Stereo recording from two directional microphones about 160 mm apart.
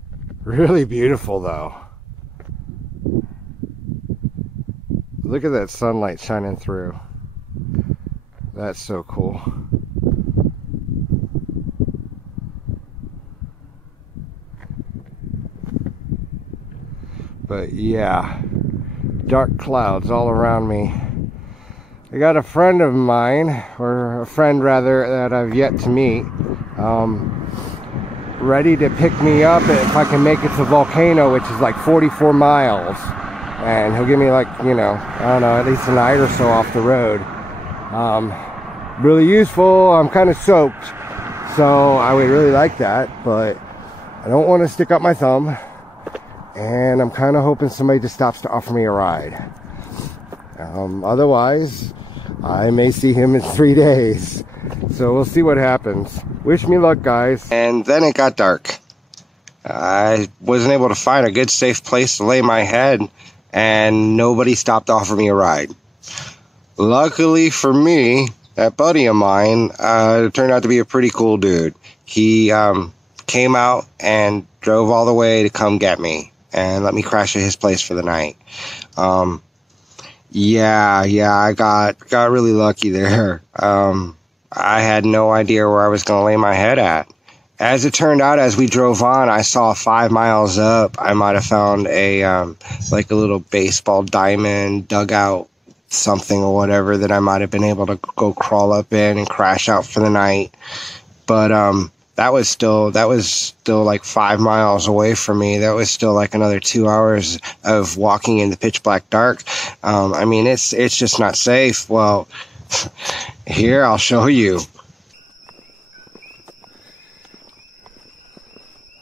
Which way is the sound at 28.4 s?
10° left (ahead or behind).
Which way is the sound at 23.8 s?
5° left (ahead or behind).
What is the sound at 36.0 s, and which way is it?
Speech, 10° left (ahead or behind).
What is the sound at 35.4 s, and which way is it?
Speech, 10° left (ahead or behind).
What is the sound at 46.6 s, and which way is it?
Speech, 20° left (ahead or behind).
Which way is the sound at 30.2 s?
5° left (ahead or behind).